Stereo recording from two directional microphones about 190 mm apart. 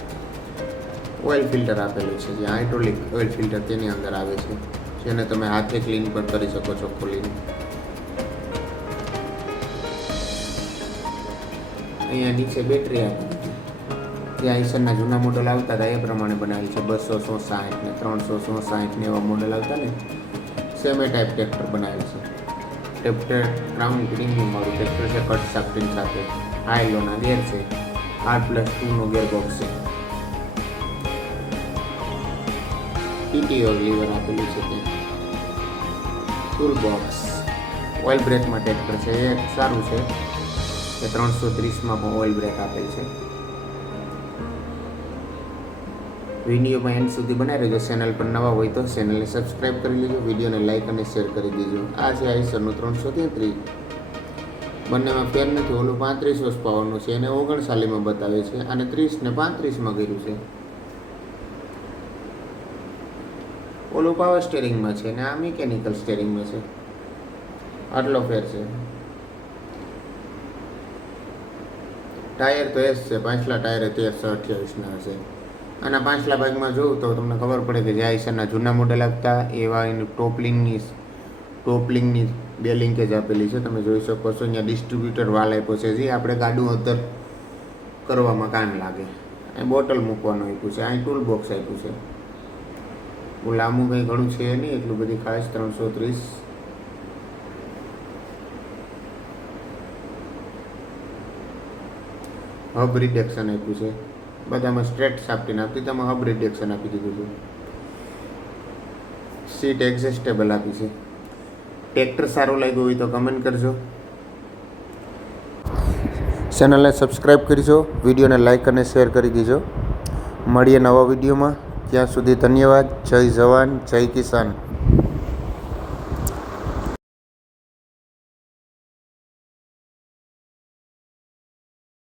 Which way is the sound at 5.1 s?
Centre (ahead or behind).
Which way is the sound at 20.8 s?
15° left (ahead or behind).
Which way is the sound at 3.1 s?
5° left (ahead or behind).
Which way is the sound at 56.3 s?
25° right (ahead or behind).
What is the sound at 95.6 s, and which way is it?
A man's voice, 5° left (ahead or behind).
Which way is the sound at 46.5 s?
10° left (ahead or behind).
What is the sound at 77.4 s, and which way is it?
A man's voice, 5° left (ahead or behind).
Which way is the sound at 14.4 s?
20° left (ahead or behind).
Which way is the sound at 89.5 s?
10° left (ahead or behind).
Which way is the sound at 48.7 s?
15° right (ahead or behind).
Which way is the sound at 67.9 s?
5° left (ahead or behind).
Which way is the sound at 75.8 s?
15° right (ahead or behind).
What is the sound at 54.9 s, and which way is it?
A man's voice, 20° right (ahead or behind).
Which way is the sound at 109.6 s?
5° right (ahead or behind).